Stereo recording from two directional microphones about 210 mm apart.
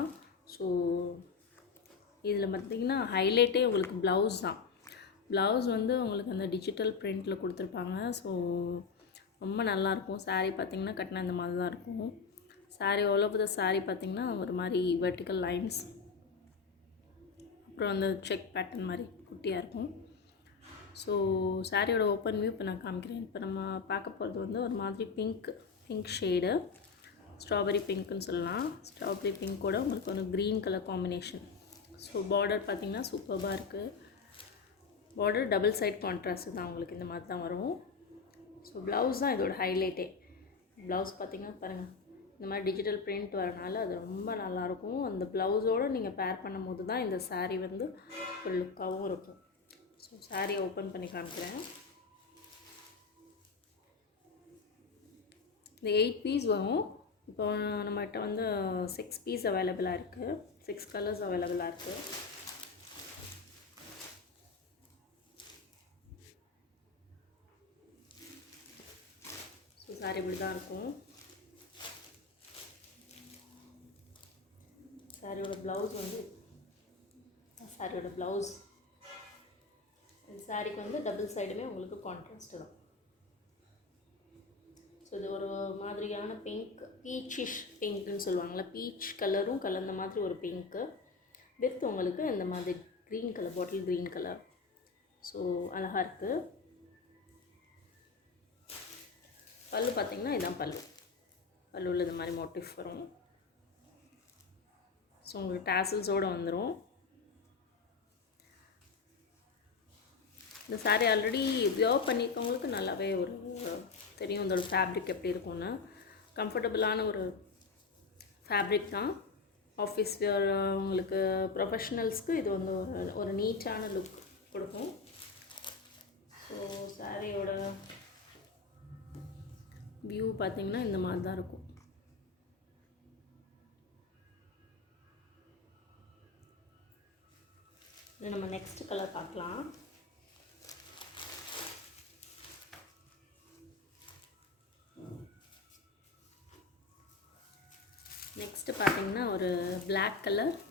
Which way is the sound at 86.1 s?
35° left (ahead or behind).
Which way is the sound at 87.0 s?
35° left (ahead or behind).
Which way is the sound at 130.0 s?
50° left (ahead or behind).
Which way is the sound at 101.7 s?
50° left (ahead or behind).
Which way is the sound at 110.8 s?
50° left (ahead or behind).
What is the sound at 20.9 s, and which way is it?
Speech, 50° left (ahead or behind).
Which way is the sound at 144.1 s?
25° left (ahead or behind).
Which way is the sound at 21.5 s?
55° left (ahead or behind).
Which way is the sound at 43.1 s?
45° left (ahead or behind).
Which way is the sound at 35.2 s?
50° left (ahead or behind).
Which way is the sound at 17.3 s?
55° left (ahead or behind).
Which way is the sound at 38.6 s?
45° left (ahead or behind).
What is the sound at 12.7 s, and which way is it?
Speech, 55° left (ahead or behind).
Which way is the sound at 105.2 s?
50° left (ahead or behind).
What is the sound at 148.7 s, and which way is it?
A woman's voice, 50° left (ahead or behind).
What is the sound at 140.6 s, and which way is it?
Crumpling, 20° left (ahead or behind).